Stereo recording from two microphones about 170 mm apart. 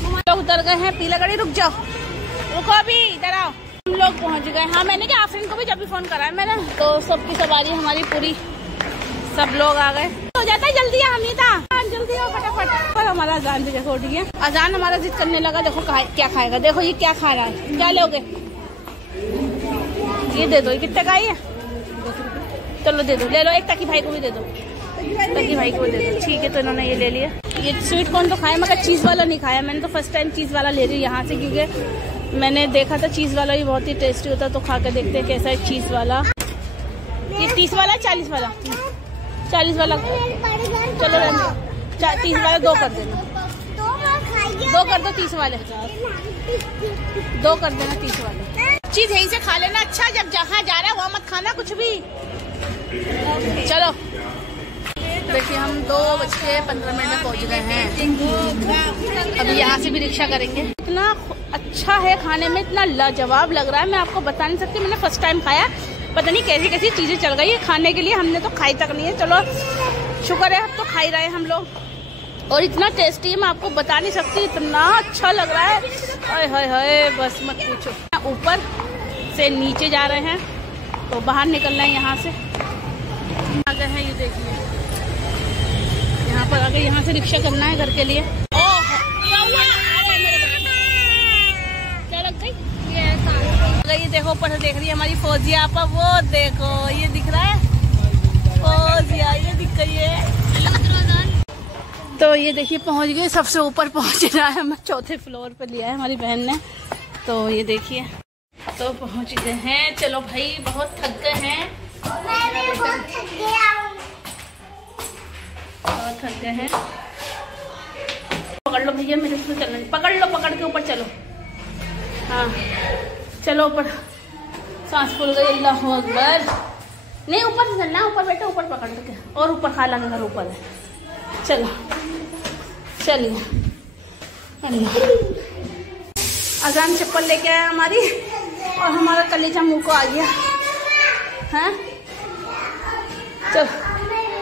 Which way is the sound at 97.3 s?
15° left (ahead or behind).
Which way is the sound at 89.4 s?
40° right (ahead or behind).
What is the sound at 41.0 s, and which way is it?
Speech, 20° right (ahead or behind).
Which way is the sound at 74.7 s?
10° right (ahead or behind).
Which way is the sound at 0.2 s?
35° right (ahead or behind).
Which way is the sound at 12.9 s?
15° left (ahead or behind).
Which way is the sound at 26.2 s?
15° right (ahead or behind).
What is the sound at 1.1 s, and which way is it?
A woman's voice, 15° right (ahead or behind).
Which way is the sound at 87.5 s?
20° right (ahead or behind).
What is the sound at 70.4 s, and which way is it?
A woman's voice, 5° right (ahead or behind).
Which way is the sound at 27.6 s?
Centre (ahead or behind).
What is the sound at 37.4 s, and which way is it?
Speech, 25° right (ahead or behind).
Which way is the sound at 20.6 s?
30° right (ahead or behind).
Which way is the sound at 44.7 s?
20° right (ahead or behind).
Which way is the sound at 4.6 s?
35° right (ahead or behind).